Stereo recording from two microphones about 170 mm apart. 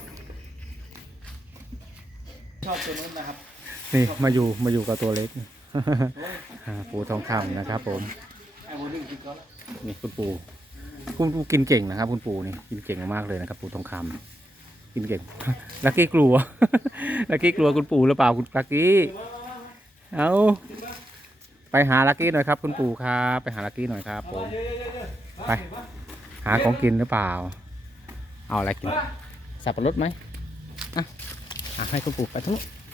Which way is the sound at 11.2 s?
20° right (ahead or behind).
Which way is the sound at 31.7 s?
40° left (ahead or behind).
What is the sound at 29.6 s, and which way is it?
Speech, 35° left (ahead or behind).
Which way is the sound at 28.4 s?
5° left (ahead or behind).